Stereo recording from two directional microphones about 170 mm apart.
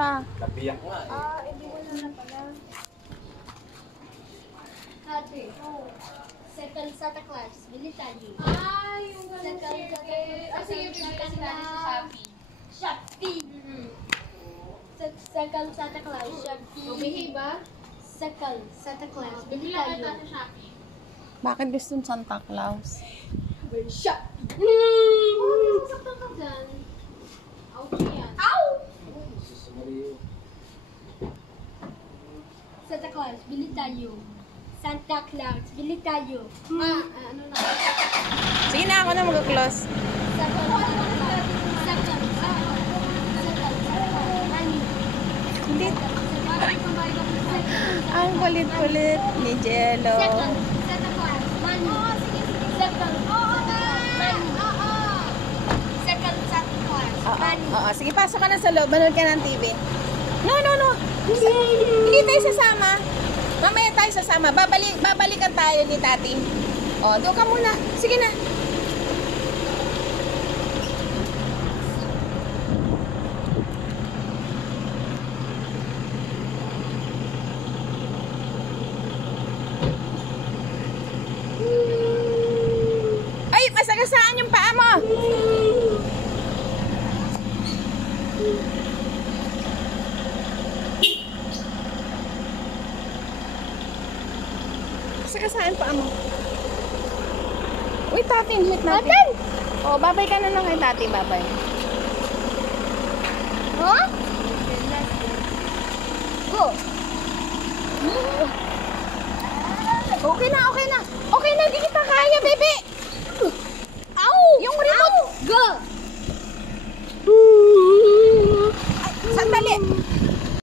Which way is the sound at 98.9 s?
15° right (ahead or behind).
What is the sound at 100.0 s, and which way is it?
Speech, 40° right (ahead or behind).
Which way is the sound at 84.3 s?
75° right (ahead or behind).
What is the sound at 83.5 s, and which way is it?
Vehicle, 75° right (ahead or behind).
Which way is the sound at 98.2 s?
30° right (ahead or behind).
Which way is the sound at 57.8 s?
20° right (ahead or behind).